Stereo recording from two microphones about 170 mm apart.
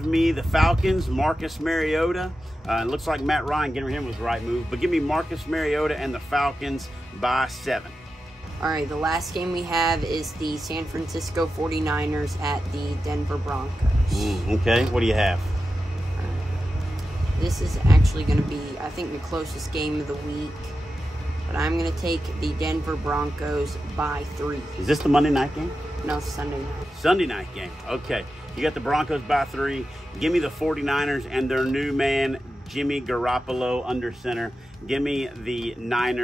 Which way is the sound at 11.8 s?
15° right (ahead or behind).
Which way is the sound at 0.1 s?
Centre (ahead or behind).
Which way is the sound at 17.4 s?
Centre (ahead or behind).